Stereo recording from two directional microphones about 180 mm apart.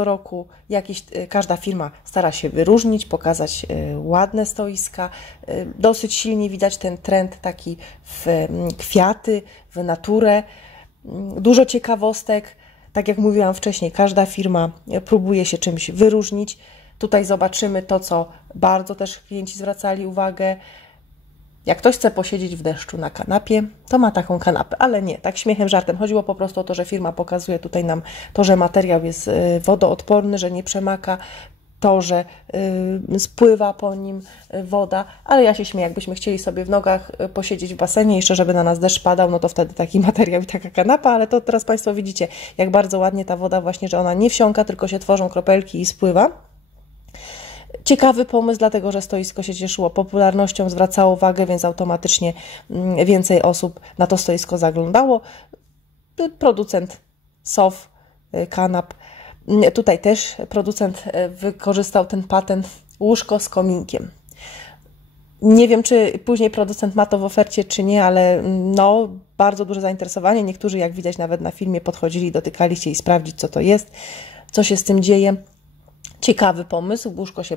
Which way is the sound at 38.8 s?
35° left (ahead or behind).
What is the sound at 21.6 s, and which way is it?
Speech, 35° left (ahead or behind).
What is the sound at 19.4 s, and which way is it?
Speech, 35° left (ahead or behind).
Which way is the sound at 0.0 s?
35° left (ahead or behind).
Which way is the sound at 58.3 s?
35° left (ahead or behind).